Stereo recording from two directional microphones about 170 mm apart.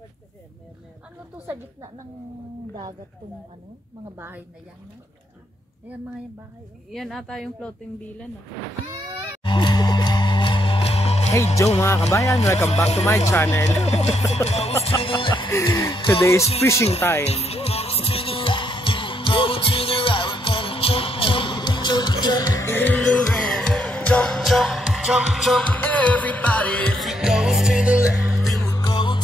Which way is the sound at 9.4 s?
25° left (ahead or behind).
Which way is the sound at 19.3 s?
30° left (ahead or behind).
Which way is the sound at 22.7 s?
10° left (ahead or behind).